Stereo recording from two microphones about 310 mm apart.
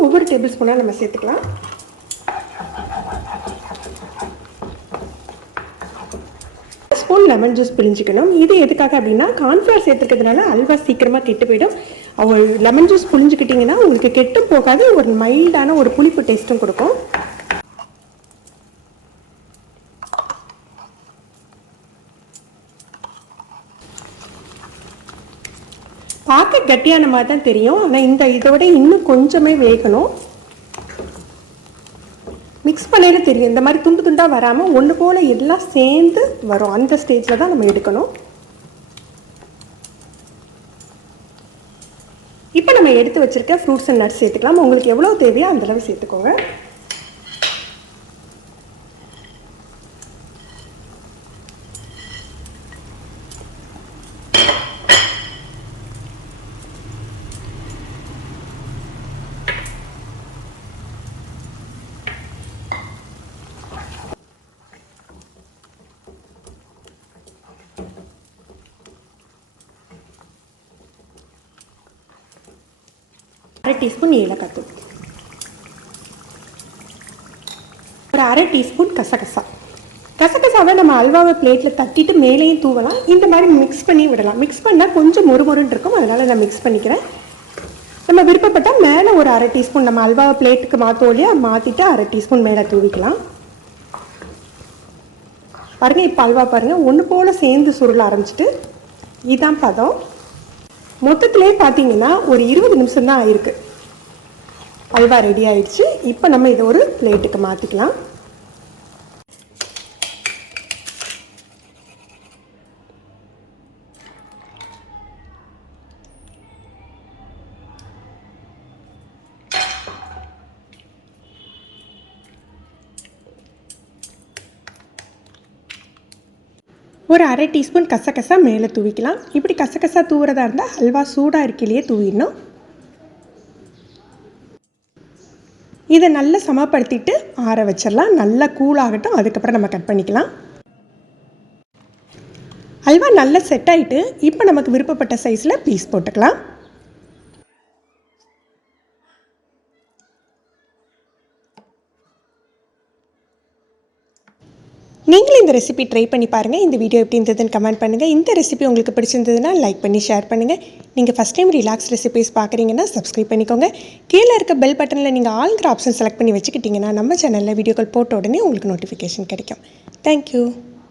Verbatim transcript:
ஒவ்வொரு டேபிள் ஸ்பூனாக நம்ம சேர்த்துக்கலாம். Spoon lemon juice பிழிஞ்சிக்கணும். இது எதுக்காக அப்படின்னா கார்ன்ஃப்ளவர் சேர்த்துக்கிறதுனால அல்வா சீக்கிரமாக கெட்டு போயிடும். லெமன் ஜூஸ் புழிஞ்சிக்கிட்டிங்கன்னா உங்களுக்கு கெட்டும் போகாது, ஒரு மைல்டான ஒரு புளிப்பு டேஸ்ட்டும் கொடுக்கும். பார்க்க கட்டியான மாதிரி தான் தெரியும், ஆனால் இந்த இதோட இன்னும் கொஞ்சமே வேகணும். மிக்ஸ் பண்ணையில தெரியும், இந்த மாதிரி துண்டு துண்டாக வராமல் ஒன்று போல் எல்லாம் சேர்ந்து வரும். அந்த ஸ்டேஜில் தான் நம்ம எடுக்கணும். இப்போ நம்ம எடுத்து வச்சிருக்க ஃப்ரூட்ஸ் அண்ட் நட்ஸ் சேர்த்துக்கலாம். உங்களுக்கு எவ்வளோ தேவையோ அந்தளவு சேர்த்துக்கோங்க. அரை டீஸ்பூன் ஏலக்காய் தூள், ஒரு அரை டீஸ்பூன் கசகசா. கசகசாவை நம்ம அல்வாவை பிளேட்டில் தட்டிட்டு மேலேயும் தூவலாம். இந்த மாதிரி மிக்ஸ் பண்ணி விடலாம். மிக்ஸ் பண்ணால் கொஞ்சம் மொறுமொறுன்னு இருக்கும், அதனால் நான் மிக்ஸ் பண்ணிக்கிறேன். நம்ம விருப்பப்பட்டால் மேலே ஒரு அரை டீஸ்பூன் நம்ம அல்வாவை பிளேட்டுக்கு மாற்றோம் இல்லையா, மாற்றிட்டு அரை டீஸ்பூன் மேலே தூவிக்கலாம். பாருங்கள், இப்போ அல்வா பாருங்கள் ஒன்று போல் சேர்ந்து சுருள ஆரம்பிச்சிட்டு இதுதான் பதம். மொத்தத்திலே பார்த்தீங்கன்னா ஒரு இருபது நிமிஷம் தான் ஆயிருக்கு. அல்வா ரெடி ஆயிடுச்சு. இப்போ நம்ம இதை ஒரு பிளேட்டுக்கு மாற்றிக்கலாம். ஒரு அரை டீஸ்பூன் கசகசா மேலே தூவிக்கலாம். இப்படி கசகசா தூவுறதா இருந்தால் அல்வா சூடாக இருக்கையிலேயே தூவிடணும். இதை நல்லா சமப்படுத்திட்டு ஆற வச்சிடலாம். நல்லா கூலாகட்டும், அதுக்கப்புறம் நம்ம கட் பண்ணிக்கலாம். அல்வா நல்லா செட் ஆகிட்டு இப்போ நமக்கு விருப்பப்பட்ட சைஸில் பீஸ் போட்டுக்கலாம். நீங்களும் இந்த ரெசிபி ட்ரை பண்ணி பாருங்கள். இந்த வீடியோ எப்படி இருந்ததுன்னு கமெண்ட் பண்ணுங்கள். இந்த ரெசிபி உங்களுக்கு பிடிச்சிருந்ததுன்னா லைக் பண்ணி ஷேர் பண்ணுங்கள். நீங்கள் ஃபஸ்ட் டைம் ரிலாக்ஸ் ரெசிபிஸ் பார்க்குறீங்கன்னா சப்ஸ்கிரைப் பண்ணிக்கோங்க. கீழே இருக்க பெல் பட்டனில் நீங்கள் ஆல்ங்கிற ஆப்ஷன் செலக்ட் பண்ணி வச்சுக்கிட்டிங்கன்னா நம்ம சேனலில் வீடியோக்கள் போட்ட உடனே உங்களுக்கு நோட்டிஃபிகேஷன் கிடைக்கும். தேங்க்யூ.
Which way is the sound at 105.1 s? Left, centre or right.
Centre.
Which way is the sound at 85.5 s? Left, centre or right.
Centre.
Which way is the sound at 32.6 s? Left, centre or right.
Centre.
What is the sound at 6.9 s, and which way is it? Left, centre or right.
Speech, centre.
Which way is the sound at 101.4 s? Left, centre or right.
Centre.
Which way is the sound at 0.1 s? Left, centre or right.
Centre.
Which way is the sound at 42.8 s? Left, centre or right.
Centre.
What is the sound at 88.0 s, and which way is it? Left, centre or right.
A woman's voice, centre.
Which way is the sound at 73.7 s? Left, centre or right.
Centre.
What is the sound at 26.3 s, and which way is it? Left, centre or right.
Speech, centre.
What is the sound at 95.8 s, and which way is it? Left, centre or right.
A woman's voice, centre.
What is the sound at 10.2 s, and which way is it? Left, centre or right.
Speech, right.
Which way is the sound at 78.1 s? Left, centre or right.
Centre.